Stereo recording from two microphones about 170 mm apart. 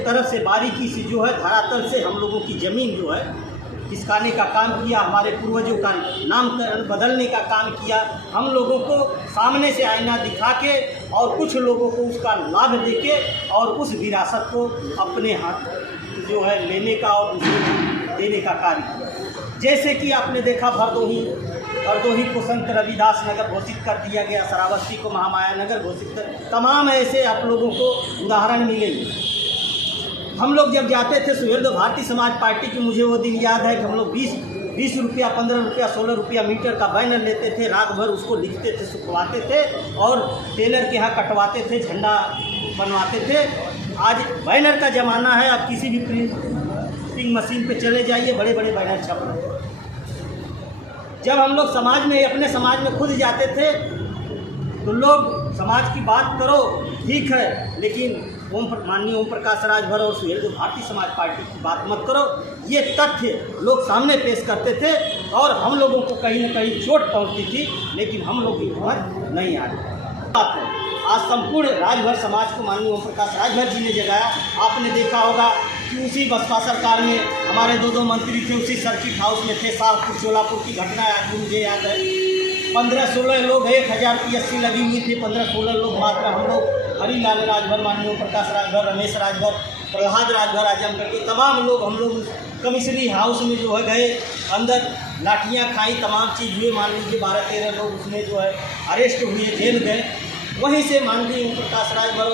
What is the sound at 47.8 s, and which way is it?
A man's voice, 15° right (ahead or behind).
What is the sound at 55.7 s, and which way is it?
A man's voice, 15° right (ahead or behind).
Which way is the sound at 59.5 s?
15° right (ahead or behind).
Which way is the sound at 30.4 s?
15° right (ahead or behind).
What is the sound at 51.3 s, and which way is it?
A man's voice, 15° right (ahead or behind).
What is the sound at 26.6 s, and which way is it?
A man's voice, 15° right (ahead or behind).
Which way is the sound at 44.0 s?
15° right (ahead or behind).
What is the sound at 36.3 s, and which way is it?
A man's voice, 15° right (ahead or behind).